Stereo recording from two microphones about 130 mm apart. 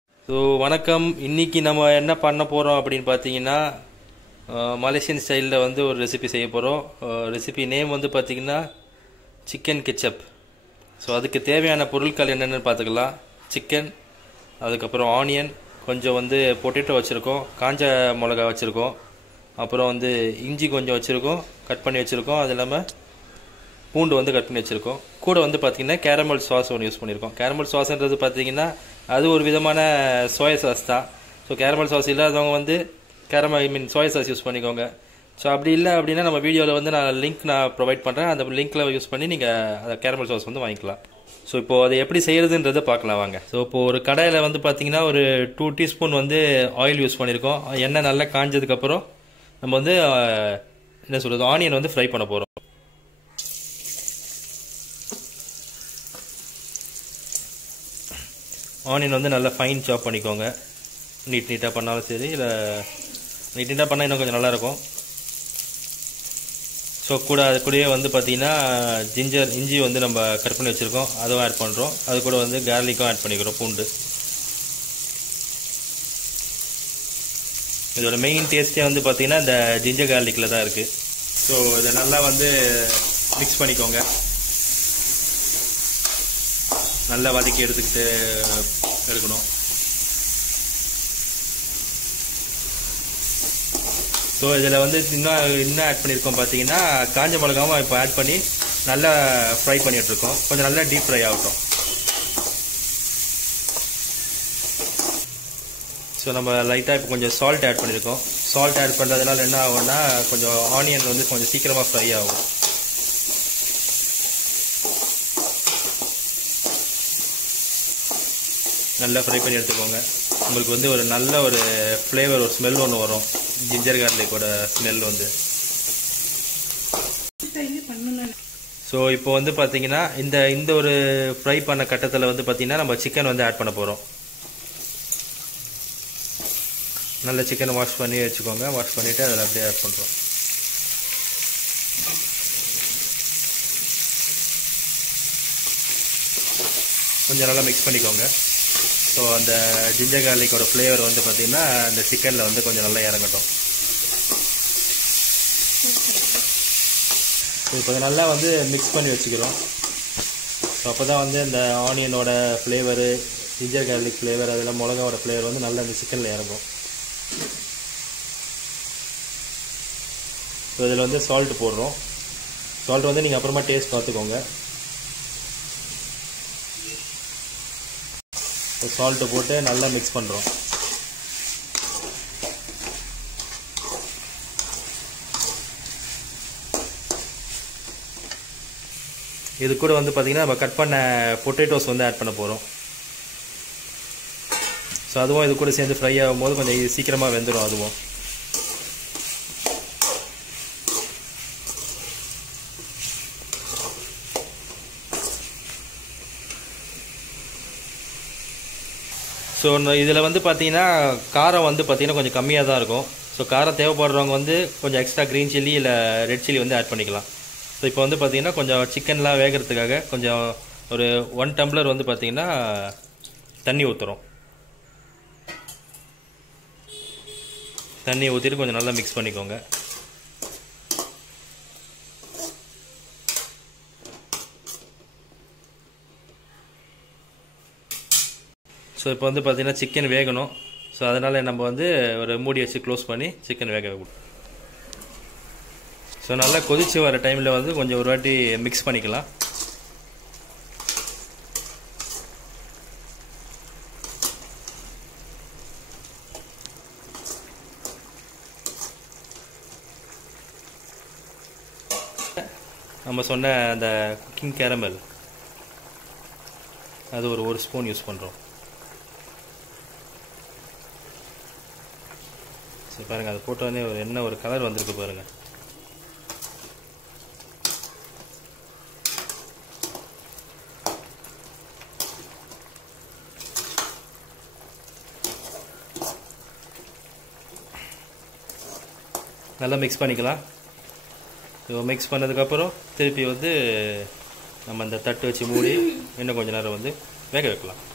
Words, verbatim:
So வணக்கம். இன்றைக்கி நம்ம என்ன பண்ண போகிறோம் அப்படின்னு பார்த்தீங்கன்னா, மலேசியன் ஸ்டைலில் வந்து ஒரு ரெசிபி செய்ய போகிறோம். ரெசிபி நேம் வந்து பார்த்திங்கன்னா சிக்கன் கெச்சப். ஸோ அதுக்கு தேவையான பொருட்கள் என்னென்னு பார்த்துக்கலாம். சிக்கன், அதுக்கப்புறம் ஆனியன், கொஞ்சம் வந்து பொட்டேட்டோ வச்சுருக்கோம், காஞ்ச மிளகா வச்சுருக்கோம், அப்புறம் வந்து இஞ்சி கொஞ்சம் வச்சுருக்கோம், கட் பண்ணி வச்சுருக்கோம். அது இல்லாமல் பூண்டு வந்து கட் பண்ணி வச்சுருக்கோம். கூட வந்து பார்த்திங்கன்னா கேரமல் சாஸ் ஒன்று யூஸ் பண்ணியிருக்கோம். கேரமல் சாஸ்ன்றது பார்த்திங்கன்னா அது ஒரு விதமான சோயா சாஸ் தான். ஸோ கேரமல் சாஸ் இல்லாதவங்க வந்து கேரமல் ஐ மீன் சோயா சாஸ் யூஸ் பண்ணிக்கோங்க. ஸோ அப்படி இல்லை அப்படின்னா நம்ம வீடியோவில் வந்து நான் லிங்க் நான் ப்ரொவைட் பண்ணுறேன். அந்த லிங்க்கில் யூஸ் பண்ணி நீங்கள் அந்த கேரமல் சாஸ் வந்து வாங்கிக்கலாம். ஸோ இப்போது அதை எப்படி செய்கிறதுன்றதை பார்க்கலாம் வாங்க. ஸோ இப்போது ஒரு கடாயில் வந்து பார்த்திங்கன்னா ஒரு டூ டீஸ்பூன் வந்து ஆயில் யூஸ் பண்ணியிருக்கோம். எண்ணெய் நல்லா காஞ்சதுக்கப்புறம் நம்ம வந்து என்ன சொல்கிறது ஆனியன் வந்து ஃப்ரை பண்ண போகிறோம். ஆனியன் வந்து நல்லா ஃபைன் சாப் பண்ணிக்கோங்க. நீட் நீட்டாக பண்ணாலும் சரி, இல்லை நீட் நீட்டாக பண்ணால் இன்னும் கொஞ்சம் நல்லாயிருக்கும். ஸோ கூட அது கூடயே வந்து பார்த்திங்கன்னா ஜிஞ்சர் இஞ்சி வந்து நம்ம கட் பண்ணி வச்சுருக்கோம், அதுவும் ஆட் பண்ணுறோம். அது கூட வந்து கார்லிக்கும் ஆட் பண்ணிக்கிறோம், பூண்டு. இதோட மெயின் டேஸ்ட்டே வந்து பார்த்திங்கன்னா இந்த ஜிஞ்சர் கார்லிக்கில் தான் இருக்குது. ஸோ இதை நல்லா வந்து மிக்ஸ் பண்ணிக்கோங்க. நல்லா வதக்கி எடுத்துக்கிட்டு எடுக்கணும். ஸோ இதில் வந்து இன்னும் இன்னும் ஆட் பண்ணியிருக்கோம் பார்த்தீங்கன்னா காஞ்ச மிளகாவும் இப்போ ஆட் பண்ணி நல்லா ஃப்ரை பண்ணிகிட்ருக்கோம். கொஞ்சம் நல்லா டீப் ஃப்ரை ஆகட்டும். ஸோ நம்ம லைட்டாக இப்போ கொஞ்சம் சால்ட் ஆட் பண்ணியிருக்கோம். சால்ட் ஆட் பண்ணுறதுனால என்ன ஆகும்னா கொஞ்சம் ஆனியன் வந்து கொஞ்சம் சீக்கிரமாக ஃப்ரை ஆகும். நல்லா ஃப்ரை பண்ணி எடுத்துக்கோங்க. உங்களுக்கு வந்து ஒரு நல்ல ஒரு ஃப்ளேவர், ஒரு ஸ்மெல் ஒன்று வரும், ஜிஞ்சர் கார்லிக்கோட ஸ்மெல் வந்து. ஸோ இப்போ வந்து பார்த்தீங்கன்னா இந்த இந்த ஒரு ஃப்ரை பண்ண கட்டத்தில் வந்து பார்த்தீங்கன்னா நம்ம சிக்கன் வந்து ஆட் பண்ண போகிறோம். நல்ல சிக்கனை வாஷ் பண்ணி வச்சுக்கோங்க. வாஷ் பண்ணிவிட்டு அதில் அப்படியே ஆட் பண்ணுறோம். கொஞ்சம் நல்லா மிக்ஸ் பண்ணிக்கோங்க. ஸோ அந்த ஜிஞ்சர் கார்லிக்கோட ஃப்ளேவர் வந்து பார்த்திங்கன்னா அந்த சிக்கனில் வந்து கொஞ்சம் நல்லா இறங்கட்டும். ஸோ இப்போ நல்லா வந்து மிக்ஸ் பண்ணி வச்சுக்கிறோம். ஸோ அப்போ தான் வந்து இந்த ஆனியனோட ஃப்ளேவரு, ஜிஞ்சர் கார்லிக் ஃப்ளேவர், அதில் மிளகாவோட ஃப்ளேவர் வந்து நல்லா அந்த சிக்கனில் இறங்கும். ஸோ இதில் வந்து சால்ட் போடுறோம். சால்ட் வந்து நீங்கள் அப்புறமா டேஸ்ட் பார்த்துக்கோங்க. சால்ட்டு போட்டு நல்லா மிக்ஸ் பண்ணுறோம். இது கூட வந்து பார்த்திங்கன்னா நம்ம கட் பண்ண பொட்டேட்டோஸ் வந்து ஆட் பண்ண போகிறோம். ஸோ அதுவும் இது கூட சேர்ந்து ஃப்ரை ஆகும்போது கொஞ்சம் சீக்கிரமாக வெந்துடும். அதுவும் ஸோ இதில் வந்து பார்த்தீங்கன்னா காரம் வந்து பார்த்திங்கன்னா கொஞ்சம் கம்மியாக தான் இருக்கும். ஸோ காரம் தேவைப்படுறவங்க வந்து கொஞ்சம் எக்ஸ்ட்ரா க்ரீன் சில்லி இல்லை ரெட் சில்லி வந்து ஆட் பண்ணிக்கலாம். ஸோ இப்போ வந்து பார்த்திங்கன்னா கொஞ்சம் சிக்கன்லாம் வேகிறதுக்காக கொஞ்சம் ஒரு ஒன் டம்ளர் வந்து பார்த்திங்கன்னா தண்ணி ஊற்றுறோம். தண்ணி ஊற்றிட்டு கொஞ்சம் நல்லா மிக்ஸ் பண்ணிக்கோங்க. ஸோ இப்போ வந்து பார்த்திங்கன்னா சிக்கன் வேகணும். ஸோ அதனால் நம்ம வந்து ஒரு மூடி வச்சு க்ளோஸ் பண்ணி சிக்கன் வேக வைக்கணும். ஸோ நல்லா கொதிச்சு வர டைமில் வந்து கொஞ்சம் ஒரு வாட்டி மிக்ஸ் பண்ணிக்கலாம். நம்ம சொன்ன அந்த குக்கிங் கேரமல் அது ஒரு ஒரு ஸ்பூன் யூஸ் பண்ணுறோம். ஸோ பாருங்கள், அது போட்டோடனே ஒரு என்ன ஒரு கலர் வந்திருக்கு பாருங்கள். நல்லா மிக்ஸ் பண்ணிக்கலாம். ஸோ மிக்ஸ் பண்ணதுக்கப்புறம் திருப்பி வந்து நம்ம அந்த தட்டு வச்சு மூடி இன்னும் கொஞ்சம் நேரம் வந்து வேக வைக்கலாம்.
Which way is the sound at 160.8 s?
35° right (ahead or behind).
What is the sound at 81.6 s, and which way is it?
Speech, 20° right (ahead or behind).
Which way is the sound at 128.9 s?
15° right (ahead or behind).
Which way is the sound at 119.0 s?
20° right (ahead or behind).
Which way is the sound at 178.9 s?
35° right (ahead or behind).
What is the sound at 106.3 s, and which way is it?
Speech, 20° right (ahead or behind).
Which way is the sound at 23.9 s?
20° right (ahead or behind).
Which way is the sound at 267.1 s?
15° right (ahead or behind).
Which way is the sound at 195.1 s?
30° right (ahead or behind).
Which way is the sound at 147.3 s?
10° right (ahead or behind).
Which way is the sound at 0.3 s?
10° right (ahead or behind).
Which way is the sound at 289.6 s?
20° right (ahead or behind).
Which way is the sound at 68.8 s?
5° right (ahead or behind).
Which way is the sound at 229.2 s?
10° right (ahead or behind).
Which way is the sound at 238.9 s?
20° right (ahead or behind).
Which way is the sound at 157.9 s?
30° right (ahead or behind).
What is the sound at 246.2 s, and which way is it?
Speech, 20° right (ahead or behind).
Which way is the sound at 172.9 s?
35° right (ahead or behind).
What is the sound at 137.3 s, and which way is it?
Speech, 10° right (ahead or behind).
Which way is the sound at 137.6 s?
10° right (ahead or behind).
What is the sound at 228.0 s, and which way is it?
A man's voice, 10° right (ahead or behind).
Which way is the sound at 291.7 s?
20° right (ahead or behind).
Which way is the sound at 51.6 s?
10° right (ahead or behind).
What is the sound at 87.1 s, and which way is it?
Speech, 25° right (ahead or behind).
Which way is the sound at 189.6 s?
20° right (ahead or behind).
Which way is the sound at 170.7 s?
35° right (ahead or behind).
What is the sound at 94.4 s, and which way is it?
Speech, 25° right (ahead or behind).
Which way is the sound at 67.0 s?
10° right (ahead or behind).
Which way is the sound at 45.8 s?
10° right (ahead or behind).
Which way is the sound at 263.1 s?
15° right (ahead or behind).